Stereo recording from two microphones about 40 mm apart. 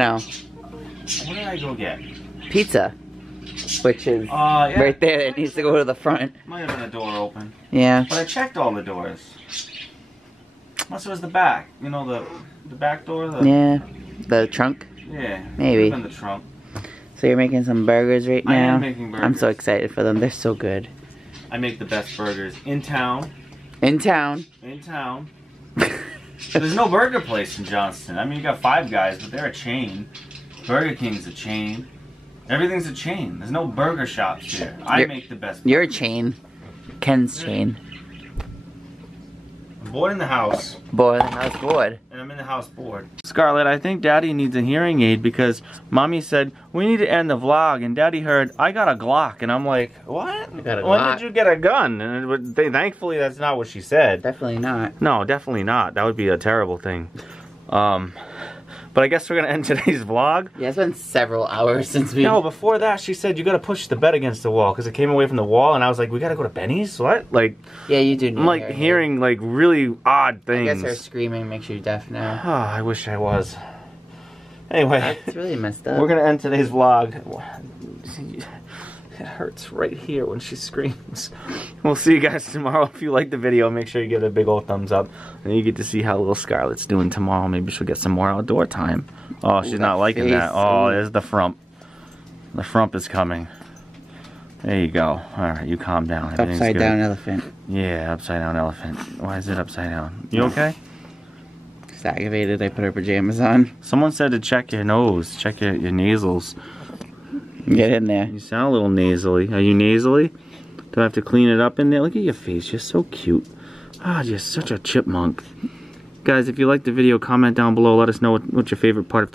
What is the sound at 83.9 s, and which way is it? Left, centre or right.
Speech, centre.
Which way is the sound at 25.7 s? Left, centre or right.
Centre.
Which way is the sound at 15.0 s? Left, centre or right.
Centre.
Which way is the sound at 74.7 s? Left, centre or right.
Centre.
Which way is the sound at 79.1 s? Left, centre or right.
Centre.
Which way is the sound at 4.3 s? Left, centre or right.
Centre.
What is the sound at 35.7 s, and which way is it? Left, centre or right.
Speech, centre.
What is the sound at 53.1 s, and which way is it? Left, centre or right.
Speech, centre.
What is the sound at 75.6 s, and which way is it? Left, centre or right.
Speech, left.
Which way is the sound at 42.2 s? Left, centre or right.
Centre.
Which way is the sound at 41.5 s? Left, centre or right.
Right.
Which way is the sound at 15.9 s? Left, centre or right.
Centre.